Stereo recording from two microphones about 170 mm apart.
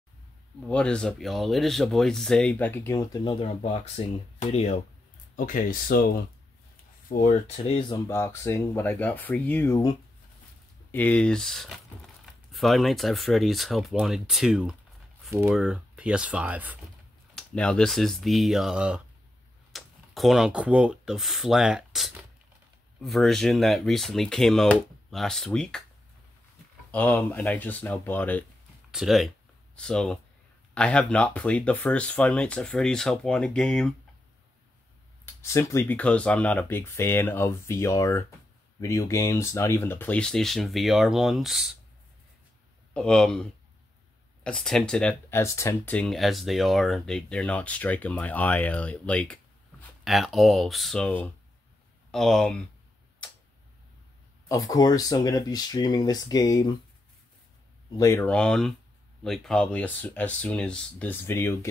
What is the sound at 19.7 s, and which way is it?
Computer keyboard, centre (ahead or behind).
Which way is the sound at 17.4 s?
5° left (ahead or behind).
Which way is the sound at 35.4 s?
15° left (ahead or behind).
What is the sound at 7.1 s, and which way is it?
Speech, 45° left (ahead or behind).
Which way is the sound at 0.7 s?
5° left (ahead or behind).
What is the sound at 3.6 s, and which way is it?
Speech, 40° left (ahead or behind).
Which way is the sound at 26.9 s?
10° left (ahead or behind).